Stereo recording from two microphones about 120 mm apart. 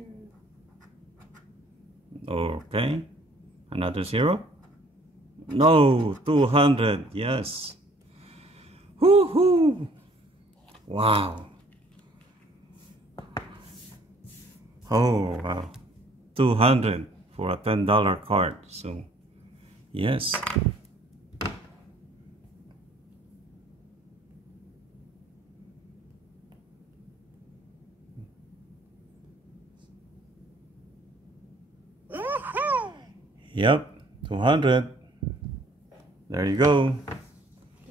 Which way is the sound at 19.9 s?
50° right (ahead or behind).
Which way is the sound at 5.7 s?
50° right (ahead or behind).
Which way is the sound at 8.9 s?
55° right (ahead or behind).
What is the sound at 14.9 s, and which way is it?
Speech, 30° right (ahead or behind).